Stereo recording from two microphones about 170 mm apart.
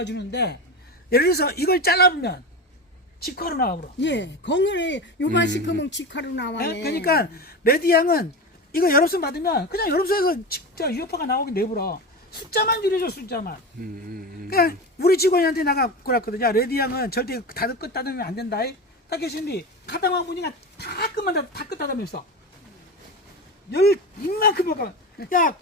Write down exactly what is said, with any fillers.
주는데 예를 들어서 이걸 잘라보면 직화로 나와 그럼. 예, 공을 요만 시커면 음. 직화로 나와네. 그러니까 레드향은 이거 여러 손 받으면 그냥 여러 손에서 진짜 유효파가 나오게 내버려. 숫자만 줄여줘 숫자만. 음. 그러니까 우리 직원한테 나가 그랬거든요. 레드향은 절대 다들 끝 닫으면 안 된다. 딱 계신데 카다만 보니까 다 끝만 다, 다 끝 닫으면서 열 이만큼 먹어. 야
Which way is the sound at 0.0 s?
90° left.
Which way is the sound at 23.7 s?
70° left (ahead or behind).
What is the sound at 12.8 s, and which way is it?
A man's voice, 65° left (ahead or behind).